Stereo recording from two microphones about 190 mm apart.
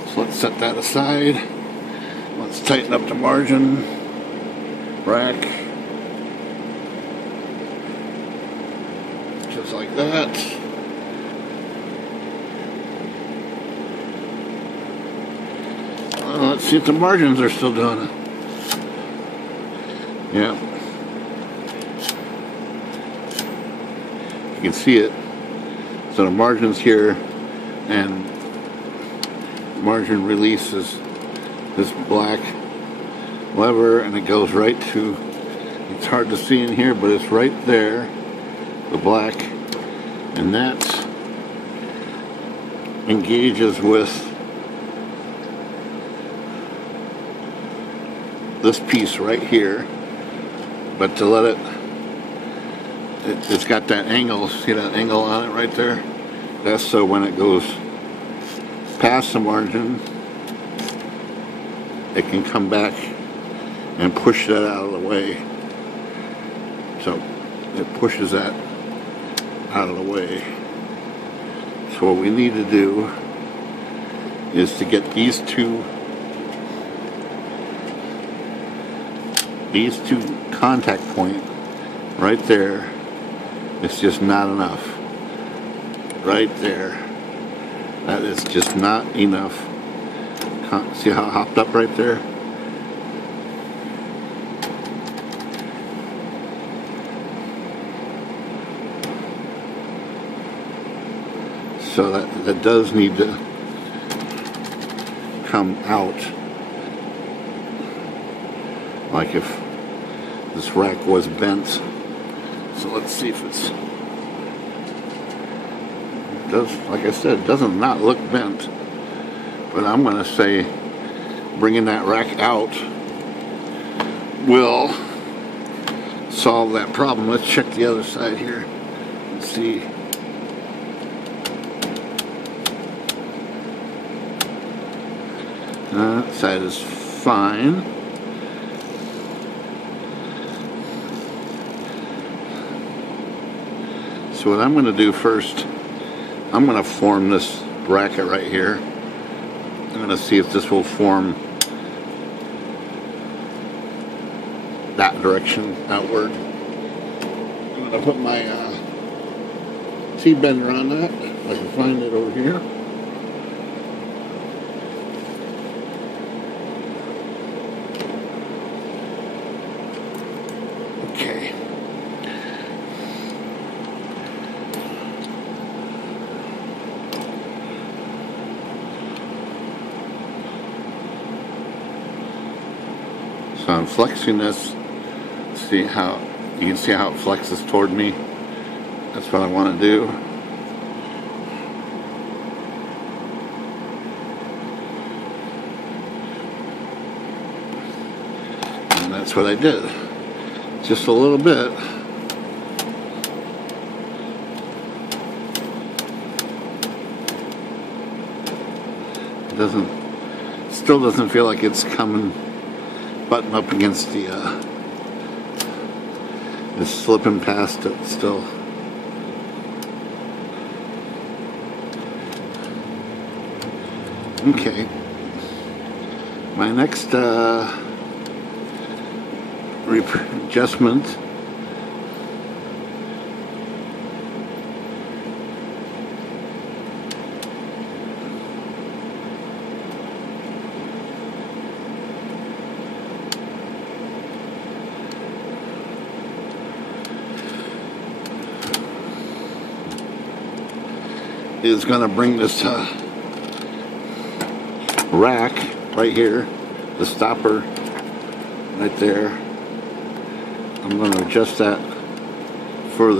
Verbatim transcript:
So let's set that aside. Let's tighten up the margin rack. Just like that. Uh, let's see if the margins are still doing it. Yeah. You can see it. So the margins here and margin release is this black lever, and it goes right to, it's hard to see in here, but it's right there, the black, and that engages with this piece right here. But to let it, it it's got that angle, see that angle on it right there? That's so when it goes past the margin, it can come back and push that out of the way. So it pushes that out of the way. So what we need to do is to get these two these two contact point right there. It's just not enough. Right there. That is just not enough. See how it hopped up right there? So that, that does need to come out. Like if this rack was bent. So let's see if it's, it does, like I said, it doesn't not look bent. But I'm going to say bringing that rack out will solve that problem. Let's check the other side here and see. Uh, that side is fine. So what I'm going to do first, I'm going to form this bracket right here. I'm going to see if this will form that direction outward. I'm going to put my uh, T-bender on that. I can find it over here. Okay. So I'm flexing this. See how you can see how it flexes toward me. That's what I want to do. And that's what I did. Just a little bit. It doesn't, still doesn't feel like it's coming button up against the uh, it's slipping past it still. Okay. My next uh, adjustment is going to bring this uh, rack right here, the stopper right there. I'm going to adjust that further.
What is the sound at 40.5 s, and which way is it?
Speech, 15° left (ahead or behind).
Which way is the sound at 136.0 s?
Centre (ahead or behind).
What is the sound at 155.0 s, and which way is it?
Speech, 15° left (ahead or behind).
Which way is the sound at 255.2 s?
5° left (ahead or behind).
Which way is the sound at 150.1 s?
5° left (ahead or behind).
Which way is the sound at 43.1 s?
5° left (ahead or behind).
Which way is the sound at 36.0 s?
15° left (ahead or behind).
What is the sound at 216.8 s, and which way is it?
Speech, 5° left (ahead or behind).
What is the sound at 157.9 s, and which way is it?
A man's voice, 30° left (ahead or behind).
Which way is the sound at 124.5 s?
5° right (ahead or behind).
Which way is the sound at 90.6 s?
Centre (ahead or behind).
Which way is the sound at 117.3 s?
Centre (ahead or behind).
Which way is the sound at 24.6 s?
Centre (ahead or behind).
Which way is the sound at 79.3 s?
Centre (ahead or behind).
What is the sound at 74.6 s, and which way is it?
Speech, 5° right (ahead or behind).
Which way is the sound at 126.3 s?
Centre (ahead or behind).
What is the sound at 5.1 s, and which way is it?
Speech, 15° right (ahead or behind).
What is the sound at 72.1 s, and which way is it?
Speech, 5° right (ahead or behind).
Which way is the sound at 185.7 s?
10° left (ahead or behind).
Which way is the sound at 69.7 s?
5° left (ahead or behind).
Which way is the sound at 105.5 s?
5° right (ahead or behind).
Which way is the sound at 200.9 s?
5° left (ahead or behind).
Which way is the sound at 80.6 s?
Centre (ahead or behind).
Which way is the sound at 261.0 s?
10° left (ahead or behind).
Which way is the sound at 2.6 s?
5° right (ahead or behind).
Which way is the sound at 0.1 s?
10° left (ahead or behind).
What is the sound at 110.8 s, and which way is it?
Speech, 10° left (ahead or behind).